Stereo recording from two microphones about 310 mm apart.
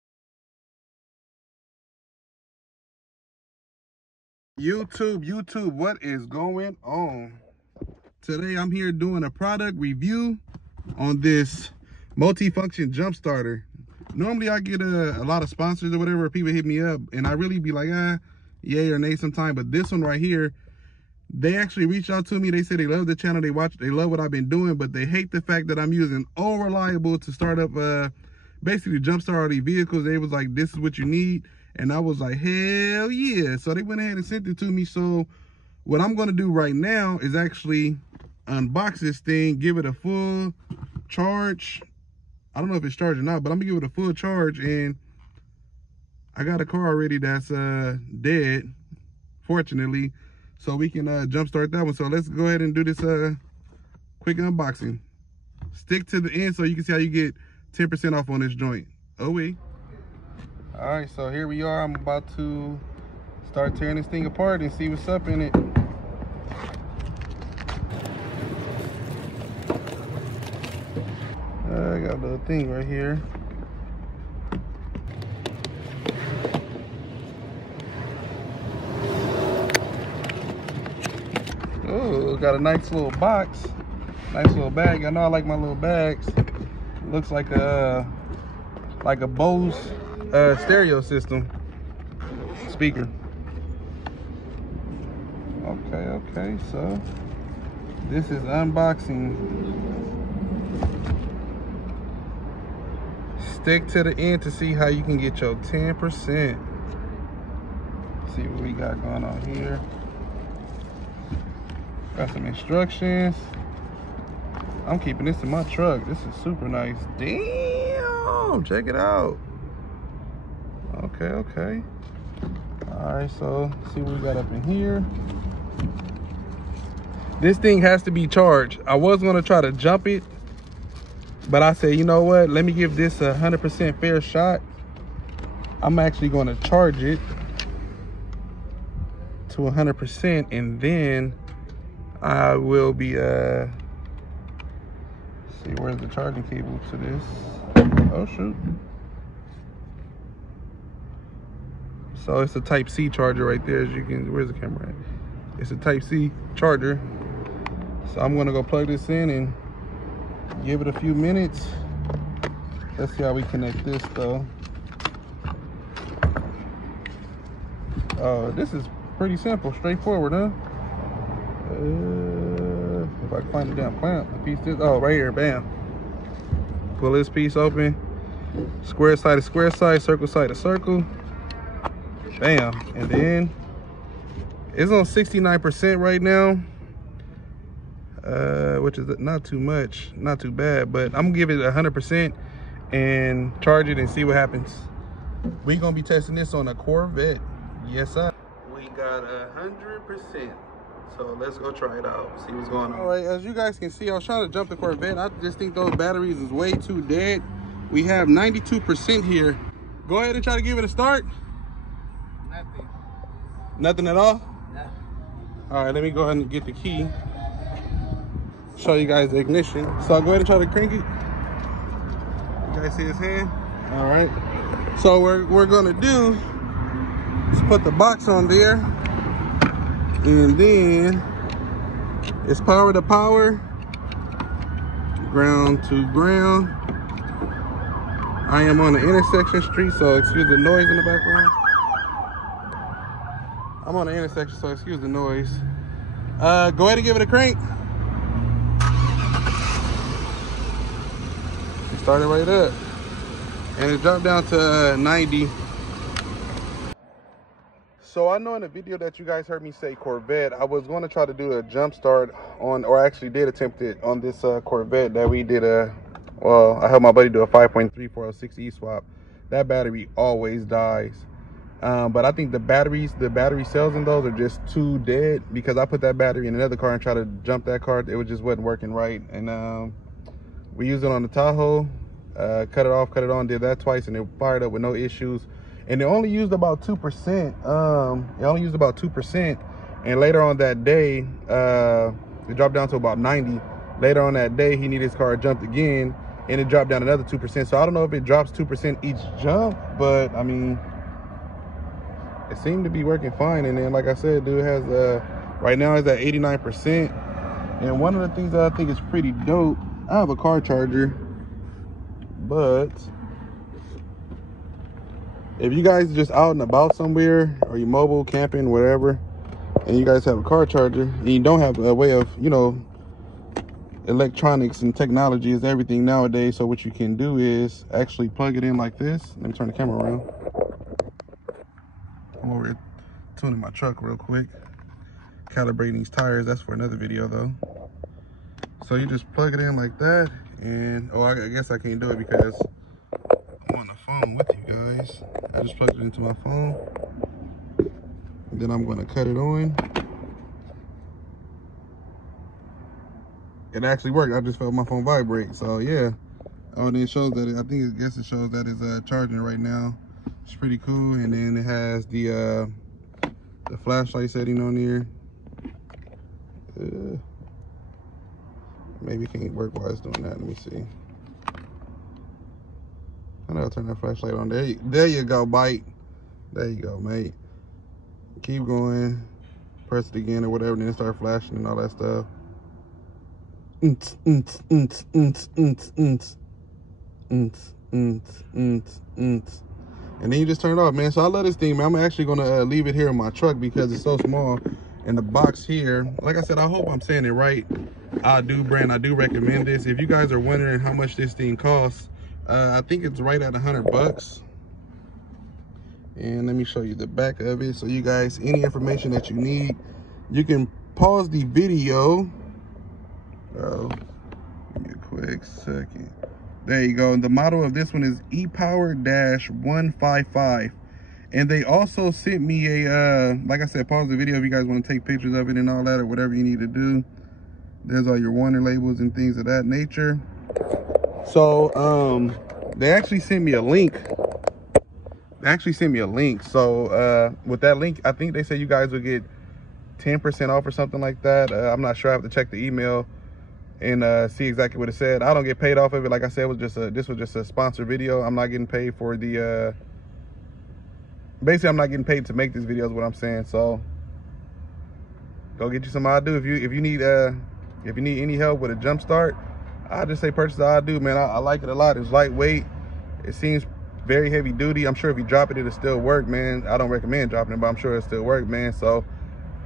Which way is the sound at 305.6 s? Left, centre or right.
Centre.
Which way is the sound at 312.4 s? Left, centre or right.
Centre.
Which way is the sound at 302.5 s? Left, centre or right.
Centre.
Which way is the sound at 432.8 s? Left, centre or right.
Centre.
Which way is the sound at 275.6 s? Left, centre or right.
Centre.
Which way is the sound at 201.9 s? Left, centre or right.
Centre.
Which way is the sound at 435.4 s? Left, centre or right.
Centre.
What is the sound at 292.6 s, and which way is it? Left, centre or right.
Speech, centre.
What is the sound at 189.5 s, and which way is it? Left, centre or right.
A man's voice, centre.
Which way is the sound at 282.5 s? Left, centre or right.
Centre.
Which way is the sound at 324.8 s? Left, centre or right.
Centre.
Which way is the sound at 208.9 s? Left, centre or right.
Centre.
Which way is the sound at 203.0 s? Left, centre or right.
Centre.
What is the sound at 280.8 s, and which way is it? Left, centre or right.
Speech, centre.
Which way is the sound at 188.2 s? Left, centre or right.
Centre.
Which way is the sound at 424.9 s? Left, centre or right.
Centre.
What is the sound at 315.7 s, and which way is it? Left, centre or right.
Speech, centre.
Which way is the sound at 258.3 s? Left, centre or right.
Centre.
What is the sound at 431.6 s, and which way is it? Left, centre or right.
Speech, left.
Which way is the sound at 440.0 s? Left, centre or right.
Centre.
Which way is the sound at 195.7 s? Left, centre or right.
Centre.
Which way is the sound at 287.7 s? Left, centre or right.
Centre.